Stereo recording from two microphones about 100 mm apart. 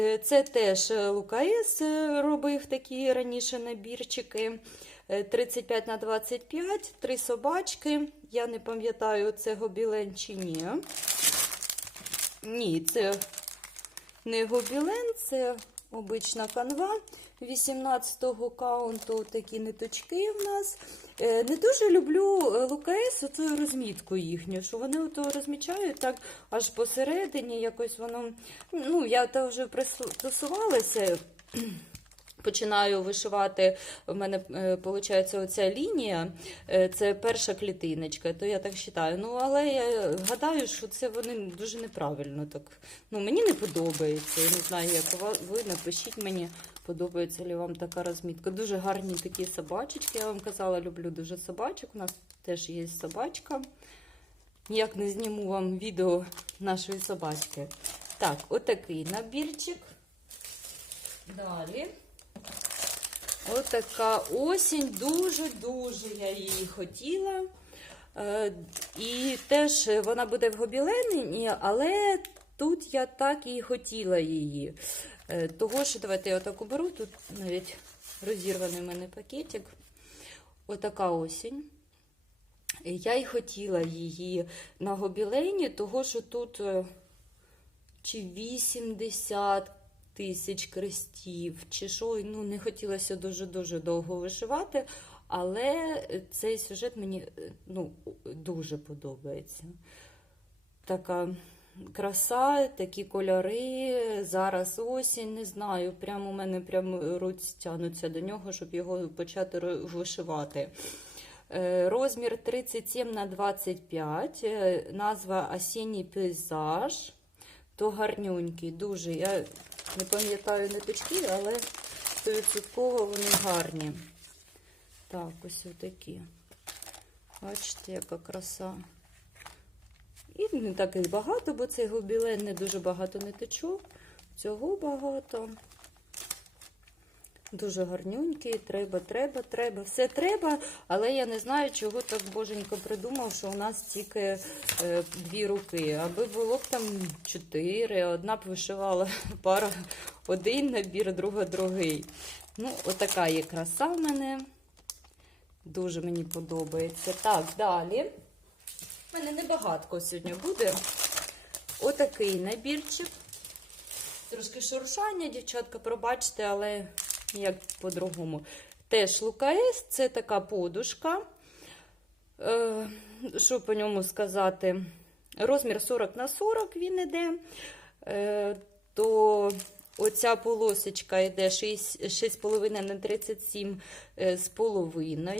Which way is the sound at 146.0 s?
10° left (ahead or behind).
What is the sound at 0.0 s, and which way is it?
Speech, 5° left (ahead or behind).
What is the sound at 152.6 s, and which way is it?
Speech, 15° left (ahead or behind).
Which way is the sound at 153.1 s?
5° left (ahead or behind).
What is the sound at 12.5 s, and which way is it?
Speech, 10° left (ahead or behind).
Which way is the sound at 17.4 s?
40° left (ahead or behind).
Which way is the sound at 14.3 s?
Centre (ahead or behind).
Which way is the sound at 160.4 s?
20° left (ahead or behind).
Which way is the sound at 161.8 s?
30° left (ahead or behind).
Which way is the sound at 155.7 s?
5° left (ahead or behind).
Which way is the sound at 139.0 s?
25° left (ahead or behind).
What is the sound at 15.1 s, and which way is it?
Speech, 20° left (ahead or behind).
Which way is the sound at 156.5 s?
25° right (ahead or behind).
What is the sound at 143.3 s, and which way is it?
Speech, 30° left (ahead or behind).